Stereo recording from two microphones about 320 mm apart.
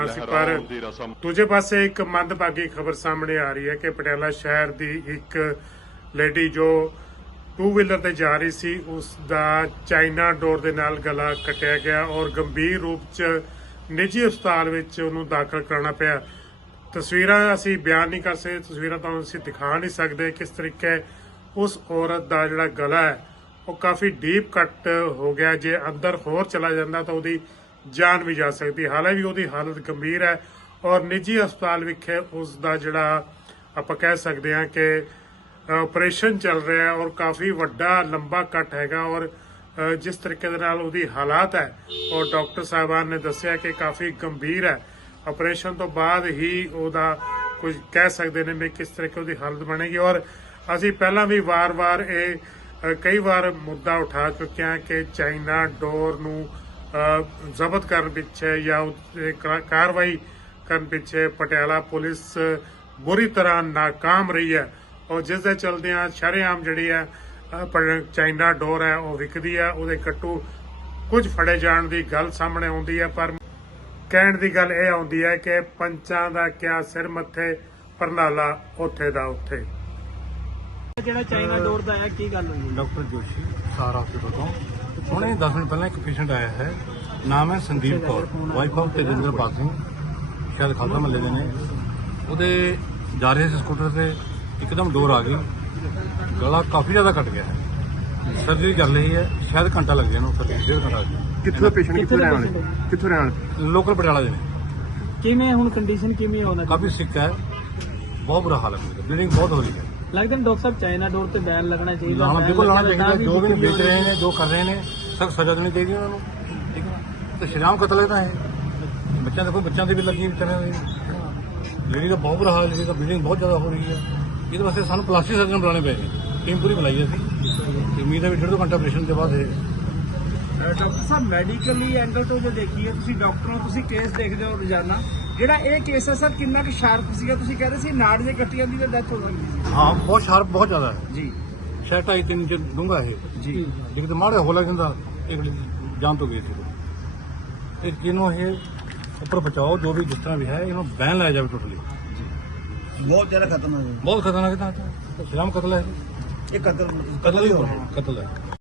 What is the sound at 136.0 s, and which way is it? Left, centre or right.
Speech, left.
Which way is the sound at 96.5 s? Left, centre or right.
Centre.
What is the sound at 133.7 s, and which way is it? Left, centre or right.
Speech, left.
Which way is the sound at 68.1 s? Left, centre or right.
Centre.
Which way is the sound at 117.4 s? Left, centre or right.
Centre.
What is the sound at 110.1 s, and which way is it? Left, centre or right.
A man's voice, centre.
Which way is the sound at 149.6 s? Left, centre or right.
Centre.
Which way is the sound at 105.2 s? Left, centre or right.
Left.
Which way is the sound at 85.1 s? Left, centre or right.
Centre.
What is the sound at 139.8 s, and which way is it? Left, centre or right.
Speech, centre.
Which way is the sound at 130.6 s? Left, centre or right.
Left.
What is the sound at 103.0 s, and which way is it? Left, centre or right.
Speech, centre.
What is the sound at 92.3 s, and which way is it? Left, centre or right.
Speech, centre.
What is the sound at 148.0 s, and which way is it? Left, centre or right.
Speech, centre.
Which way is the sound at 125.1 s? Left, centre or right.
Centre.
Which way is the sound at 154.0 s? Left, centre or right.
Centre.